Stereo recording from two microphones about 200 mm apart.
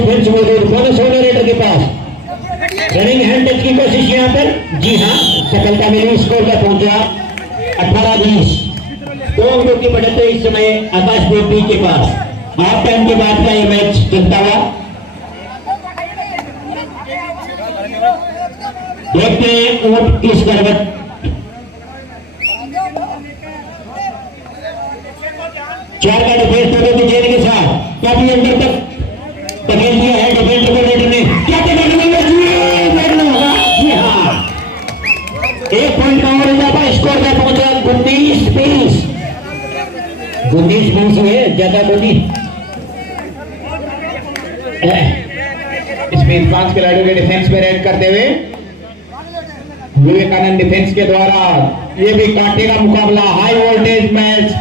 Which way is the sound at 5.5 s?
50° right (ahead or behind).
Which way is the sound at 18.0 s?
30° left (ahead or behind).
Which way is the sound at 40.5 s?
55° right (ahead or behind).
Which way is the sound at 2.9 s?
50° right (ahead or behind).